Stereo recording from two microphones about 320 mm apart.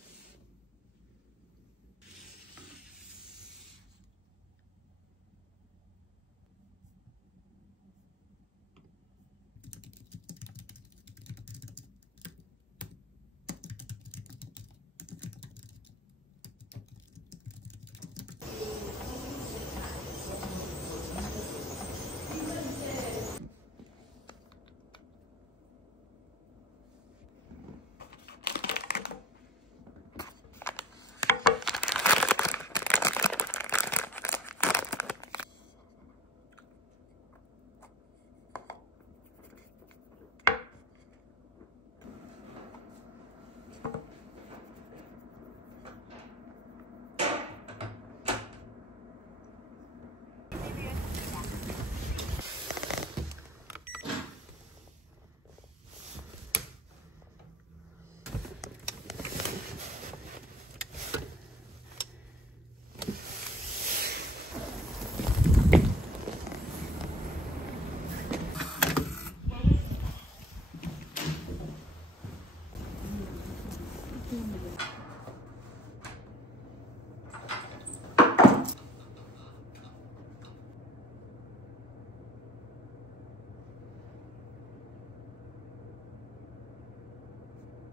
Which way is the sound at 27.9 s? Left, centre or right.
Left.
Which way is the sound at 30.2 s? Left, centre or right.
Centre.